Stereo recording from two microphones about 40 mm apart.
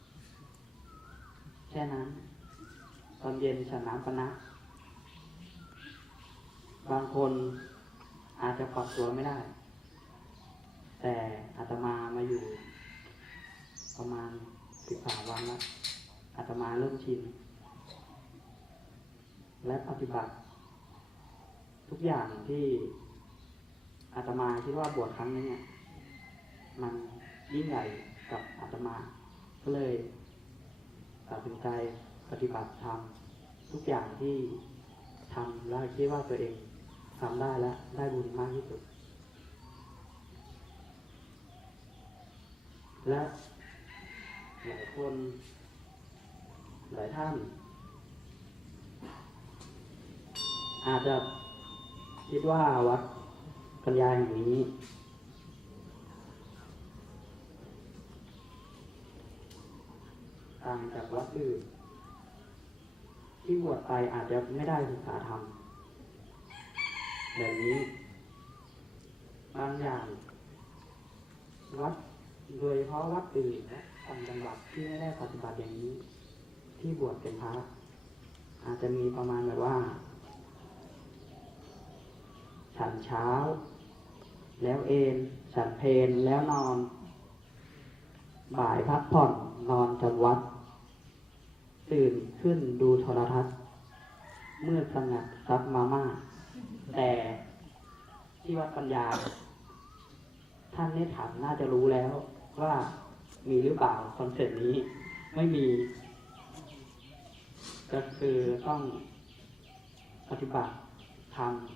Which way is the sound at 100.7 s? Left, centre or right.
Centre.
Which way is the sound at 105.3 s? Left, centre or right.
Centre.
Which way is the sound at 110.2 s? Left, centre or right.
Centre.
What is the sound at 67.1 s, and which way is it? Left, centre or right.
Chicken, centre.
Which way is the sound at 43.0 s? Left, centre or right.
Centre.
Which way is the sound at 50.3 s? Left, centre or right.
Centre.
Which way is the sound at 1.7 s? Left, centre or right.
Centre.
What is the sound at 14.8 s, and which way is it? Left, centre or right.
A man's voice, centre.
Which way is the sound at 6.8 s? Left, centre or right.
Centre.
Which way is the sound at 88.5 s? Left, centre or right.
Centre.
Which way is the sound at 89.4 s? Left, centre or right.
Centre.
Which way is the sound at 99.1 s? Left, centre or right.
Centre.